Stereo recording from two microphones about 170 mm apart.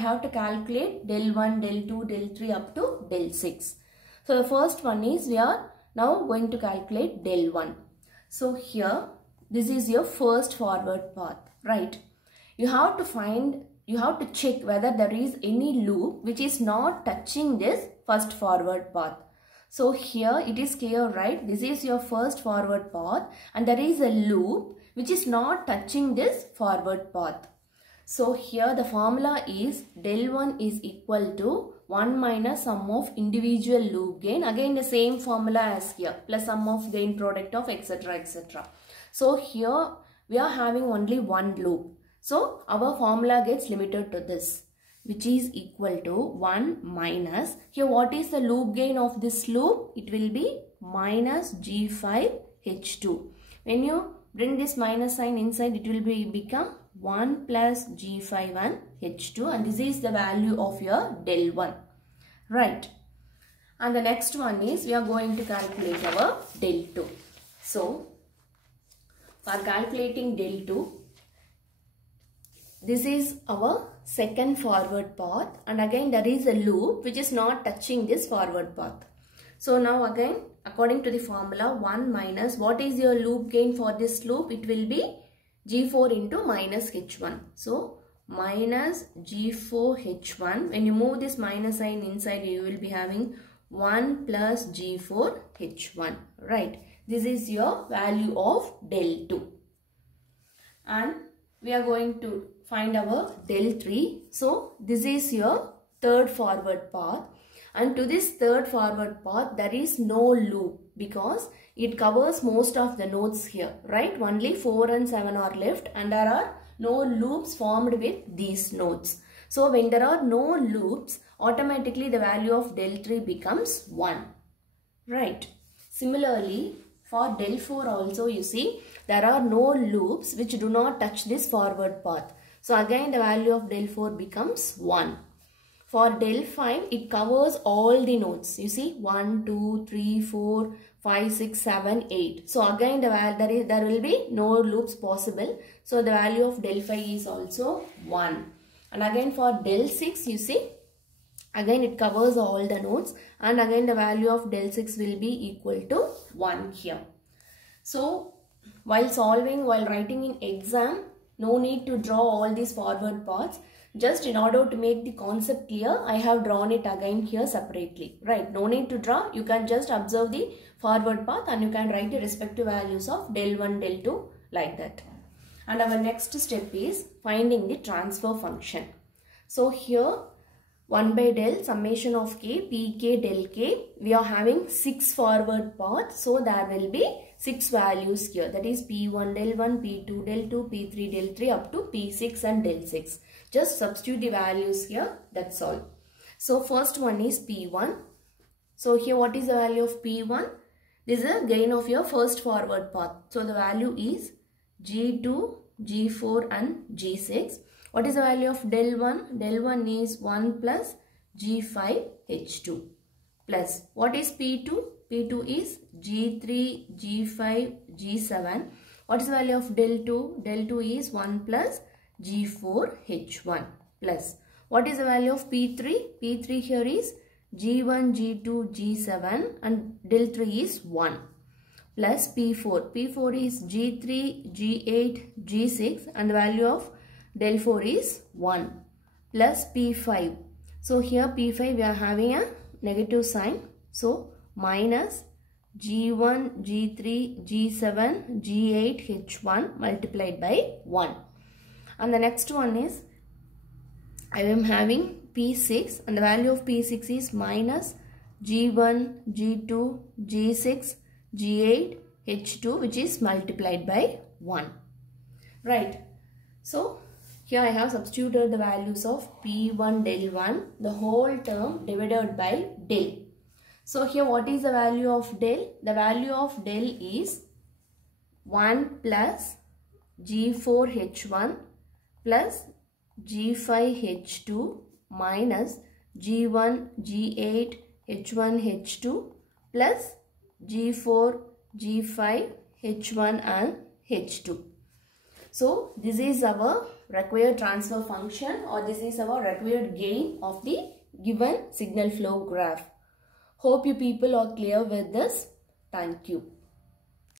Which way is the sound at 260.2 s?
50° left (ahead or behind).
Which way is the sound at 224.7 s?
55° left (ahead or behind).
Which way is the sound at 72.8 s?
50° left (ahead or behind).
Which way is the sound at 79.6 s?
65° left (ahead or behind).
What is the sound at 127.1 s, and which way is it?
Speech, 25° left (ahead or behind).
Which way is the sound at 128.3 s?
40° left (ahead or behind).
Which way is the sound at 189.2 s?
45° left (ahead or behind).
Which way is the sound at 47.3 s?
40° left (ahead or behind).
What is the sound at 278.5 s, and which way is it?
A woman's voice, 60° left (ahead or behind).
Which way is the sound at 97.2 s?
45° left (ahead or behind).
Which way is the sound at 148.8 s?
35° left (ahead or behind).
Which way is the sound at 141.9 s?
40° left (ahead or behind).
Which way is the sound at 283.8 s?
55° left (ahead or behind).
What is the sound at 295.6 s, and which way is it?
Speech, 40° left (ahead or behind).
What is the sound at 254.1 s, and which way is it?
Speech, 50° left (ahead or behind).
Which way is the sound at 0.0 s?
25° left (ahead or behind).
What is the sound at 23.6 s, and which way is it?
A woman's voice, 25° left (ahead or behind).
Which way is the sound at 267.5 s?
50° left (ahead or behind).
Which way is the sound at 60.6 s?
20° left (ahead or behind).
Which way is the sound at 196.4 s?
60° left (ahead or behind).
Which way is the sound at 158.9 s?
35° left (ahead or behind).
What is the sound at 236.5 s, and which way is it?
A woman's voice, 55° left (ahead or behind).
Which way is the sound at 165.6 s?
35° left (ahead or behind).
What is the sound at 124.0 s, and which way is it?
A woman's voice, 45° left (ahead or behind).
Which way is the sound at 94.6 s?
70° left (ahead or behind).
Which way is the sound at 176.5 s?
35° left (ahead or behind).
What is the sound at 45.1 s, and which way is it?
Speech, 45° left (ahead or behind).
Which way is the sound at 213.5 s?
65° left (ahead or behind).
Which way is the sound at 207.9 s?
60° left (ahead or behind).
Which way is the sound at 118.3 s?
55° left (ahead or behind).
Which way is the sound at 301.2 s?
30° left (ahead or behind).